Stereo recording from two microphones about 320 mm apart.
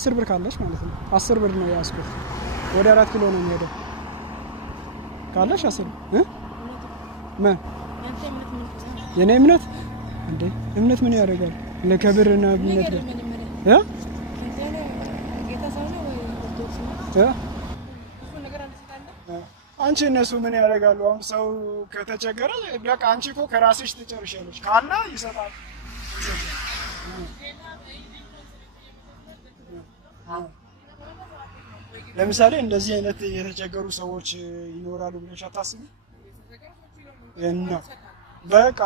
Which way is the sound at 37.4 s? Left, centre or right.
Right.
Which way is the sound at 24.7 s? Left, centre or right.
Centre.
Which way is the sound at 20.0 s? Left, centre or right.
Right.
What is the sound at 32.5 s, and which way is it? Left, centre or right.
Speech, right.